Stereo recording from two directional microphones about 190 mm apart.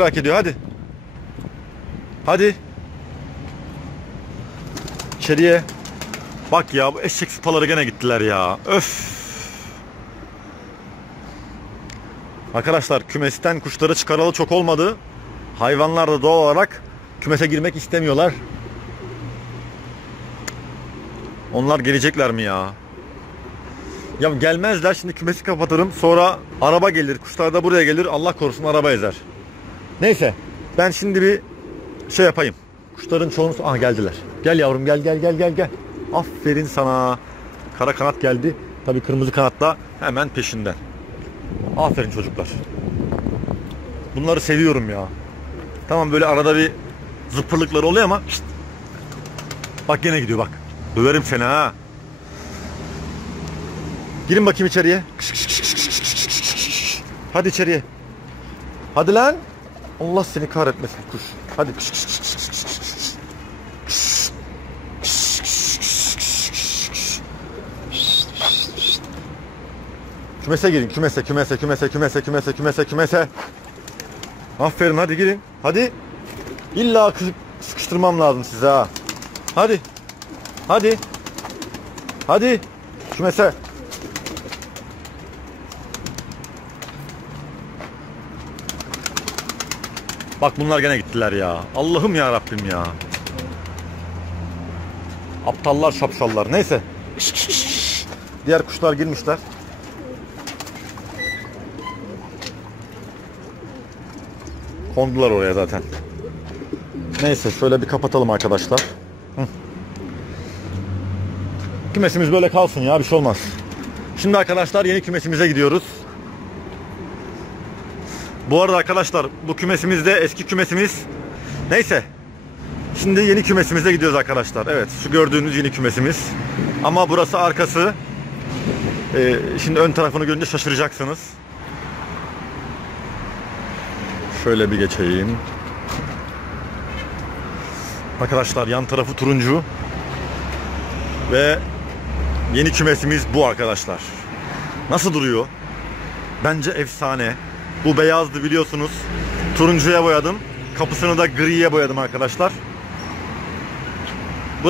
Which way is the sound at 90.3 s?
10° right (ahead or behind).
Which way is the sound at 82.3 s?
10° right (ahead or behind).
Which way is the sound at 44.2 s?
10° right (ahead or behind).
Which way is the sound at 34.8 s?
25° right (ahead or behind).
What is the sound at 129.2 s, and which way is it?
A man's voice, 5° right (ahead or behind).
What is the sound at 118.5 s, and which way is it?
A man's voice, 5° right (ahead or behind).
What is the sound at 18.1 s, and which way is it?
Speech, 5° right (ahead or behind).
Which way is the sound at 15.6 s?
10° right (ahead or behind).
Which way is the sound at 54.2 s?
25° right (ahead or behind).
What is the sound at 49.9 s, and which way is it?
Speech, 15° right (ahead or behind).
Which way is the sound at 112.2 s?
30° right (ahead or behind).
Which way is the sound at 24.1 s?
10° left (ahead or behind).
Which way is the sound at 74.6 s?
15° right (ahead or behind).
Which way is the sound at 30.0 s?
30° right (ahead or behind).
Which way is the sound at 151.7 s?
20° right (ahead or behind).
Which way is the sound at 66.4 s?
5° right (ahead or behind).